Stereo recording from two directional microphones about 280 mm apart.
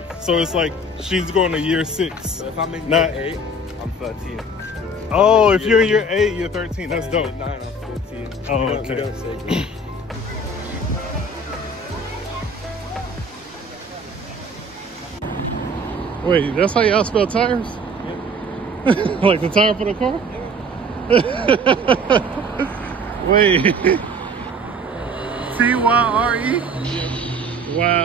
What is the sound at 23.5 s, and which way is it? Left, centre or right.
Speech, centre.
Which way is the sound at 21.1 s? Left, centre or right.
Centre.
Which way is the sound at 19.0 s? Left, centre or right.
Centre.